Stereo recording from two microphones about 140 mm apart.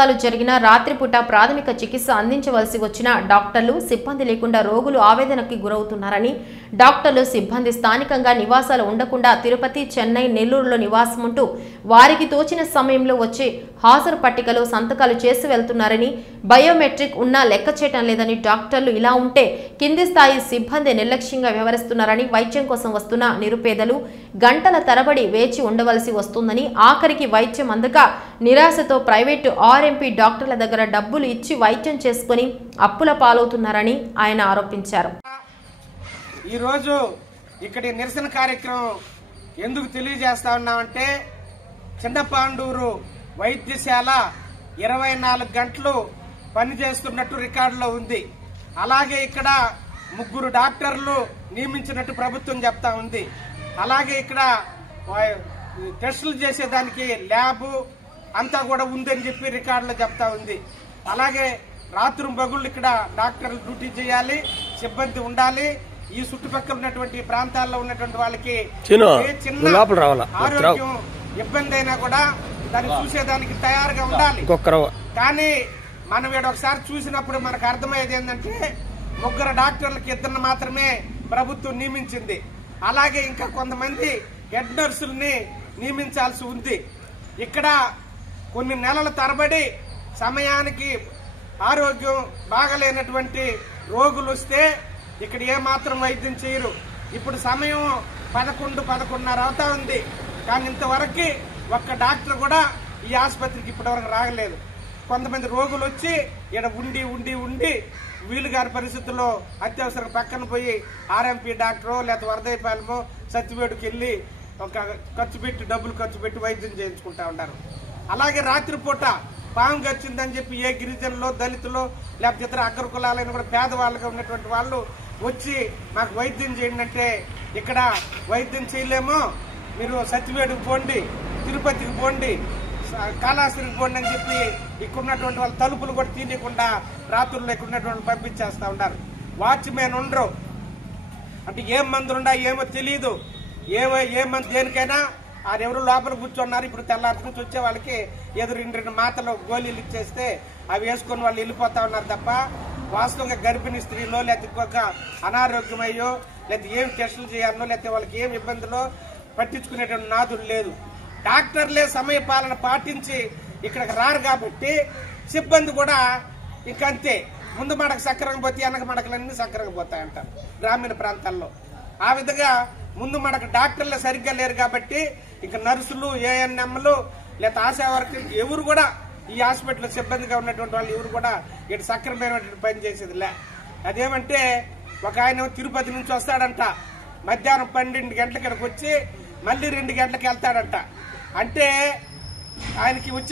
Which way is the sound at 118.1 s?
15° left (ahead or behind).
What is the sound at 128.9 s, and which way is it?
A man's voice, 15° left (ahead or behind).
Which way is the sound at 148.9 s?
15° left (ahead or behind).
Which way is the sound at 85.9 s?
10° left (ahead or behind).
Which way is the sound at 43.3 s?
15° left (ahead or behind).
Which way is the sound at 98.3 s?
15° left (ahead or behind).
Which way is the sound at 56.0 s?
15° left (ahead or behind).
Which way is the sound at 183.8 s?
10° left (ahead or behind).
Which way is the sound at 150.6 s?
10° left (ahead or behind).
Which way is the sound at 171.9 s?
15° left (ahead or behind).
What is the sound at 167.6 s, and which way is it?
A man's voice, 10° left (ahead or behind).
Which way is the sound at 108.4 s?
15° left (ahead or behind).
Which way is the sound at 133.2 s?
15° left (ahead or behind).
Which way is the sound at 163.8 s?
15° left (ahead or behind).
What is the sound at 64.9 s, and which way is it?
A man's voice, 15° left (ahead or behind).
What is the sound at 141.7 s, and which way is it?
A man's voice, 10° left (ahead or behind).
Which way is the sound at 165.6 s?
15° left (ahead or behind).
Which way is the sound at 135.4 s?
15° left (ahead or behind).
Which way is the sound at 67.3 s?
15° left (ahead or behind).